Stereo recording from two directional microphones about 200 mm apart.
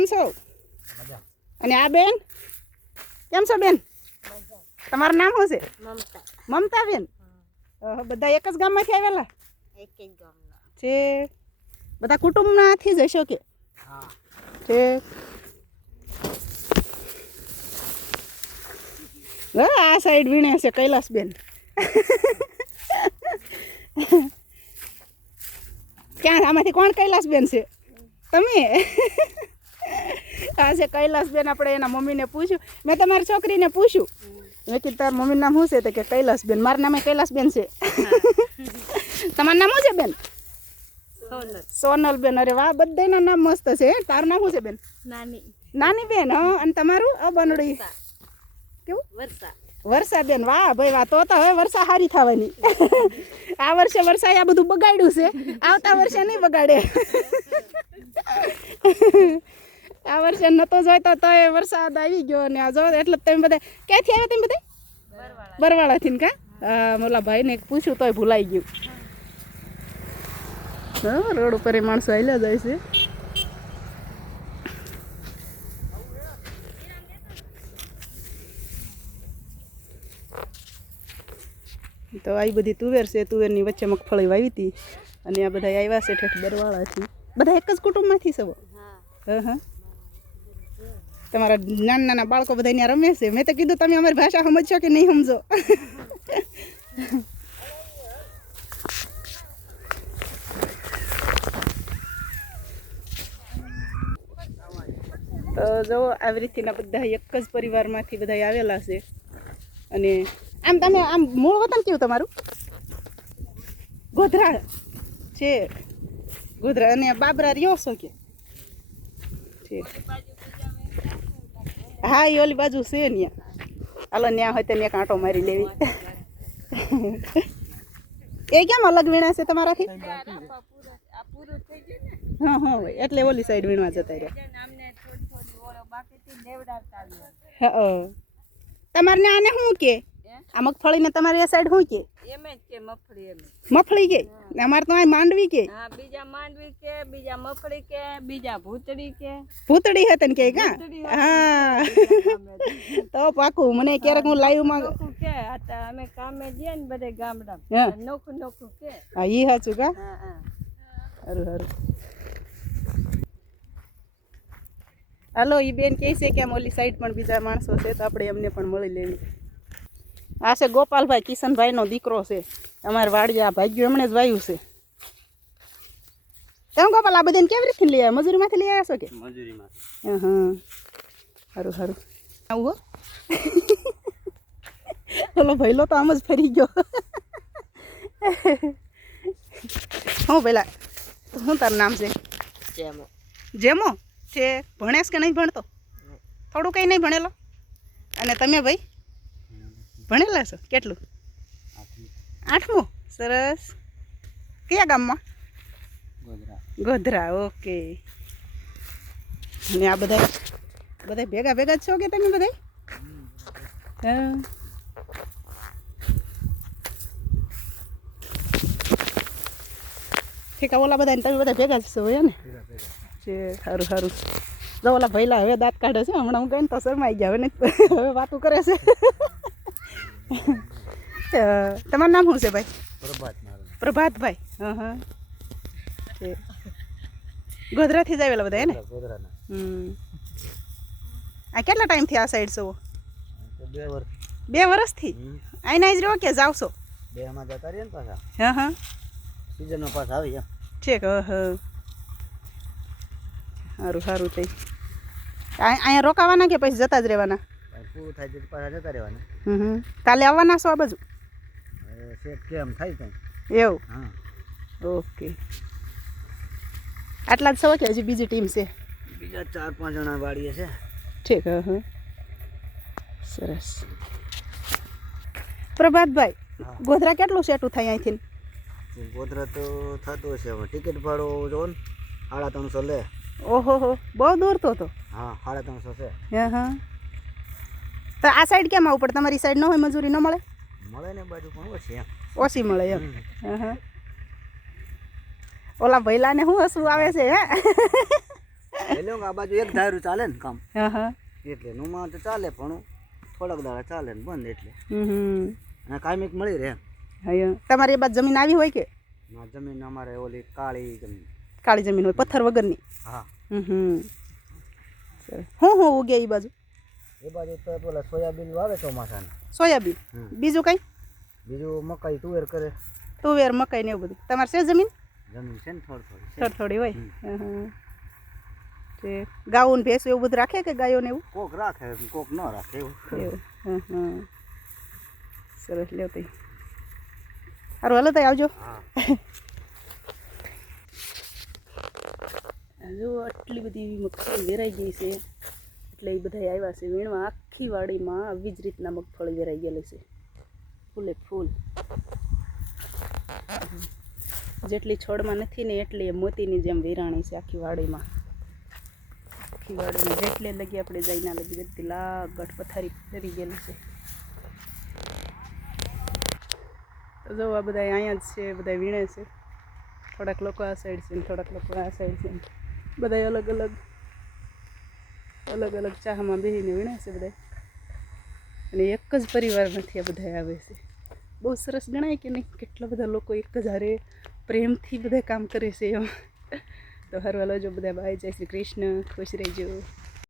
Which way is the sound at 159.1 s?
25° left (ahead or behind).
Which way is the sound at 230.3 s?
25° left (ahead or behind).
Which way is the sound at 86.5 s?
65° left (ahead or behind).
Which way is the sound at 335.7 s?
5° left (ahead or behind).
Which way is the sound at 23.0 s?
20° left (ahead or behind).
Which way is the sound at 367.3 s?
5° left (ahead or behind).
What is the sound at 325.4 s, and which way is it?
Speech, 10° left (ahead or behind).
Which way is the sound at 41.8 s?
35° left (ahead or behind).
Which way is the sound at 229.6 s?
40° left (ahead or behind).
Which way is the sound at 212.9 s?
15° right (ahead or behind).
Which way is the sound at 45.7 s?
20° left (ahead or behind).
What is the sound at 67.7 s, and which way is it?
Speech, 10° left (ahead or behind).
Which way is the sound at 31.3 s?
30° left (ahead or behind).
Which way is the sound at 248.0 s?
10° left (ahead or behind).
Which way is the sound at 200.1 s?
25° left (ahead or behind).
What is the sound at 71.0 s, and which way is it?
Speech, 10° left (ahead or behind).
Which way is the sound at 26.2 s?
35° left (ahead or behind).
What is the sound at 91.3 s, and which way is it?
Speech, 40° left (ahead or behind).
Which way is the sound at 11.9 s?
65° left (ahead or behind).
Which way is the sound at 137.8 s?
35° left (ahead or behind).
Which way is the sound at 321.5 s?
10° left (ahead or behind).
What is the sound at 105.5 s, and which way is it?
Speech, 15° left (ahead or behind).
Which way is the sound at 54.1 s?
50° left (ahead or behind).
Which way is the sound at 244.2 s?
5° left (ahead or behind).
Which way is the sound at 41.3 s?
10° left (ahead or behind).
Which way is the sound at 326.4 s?
Centre (ahead or behind).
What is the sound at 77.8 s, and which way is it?
Biting, 35° right (ahead or behind).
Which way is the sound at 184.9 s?
20° left (ahead or behind).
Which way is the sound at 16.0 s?
30° left (ahead or behind).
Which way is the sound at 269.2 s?
5° left (ahead or behind).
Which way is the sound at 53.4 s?
10° left (ahead or behind).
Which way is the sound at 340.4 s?
20° right (ahead or behind).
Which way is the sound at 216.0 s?
25° right (ahead or behind).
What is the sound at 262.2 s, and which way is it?
Speech, 10° right (ahead or behind).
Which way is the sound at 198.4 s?
40° left (ahead or behind).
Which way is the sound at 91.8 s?
45° left (ahead or behind).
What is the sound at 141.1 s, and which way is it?
Speech, 15° left (ahead or behind).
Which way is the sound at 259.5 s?
5° left (ahead or behind).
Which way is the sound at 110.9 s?
25° left (ahead or behind).